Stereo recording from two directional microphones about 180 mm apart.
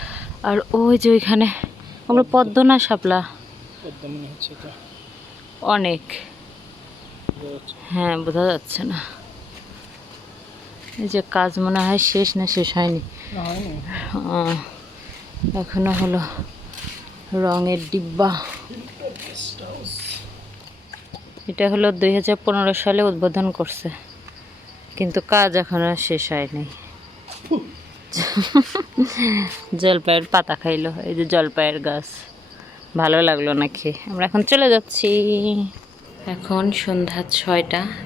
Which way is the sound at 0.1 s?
Centre (ahead or behind).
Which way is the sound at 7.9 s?
5° right (ahead or behind).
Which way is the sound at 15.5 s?
10° right (ahead or behind).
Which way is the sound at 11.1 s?
10° right (ahead or behind).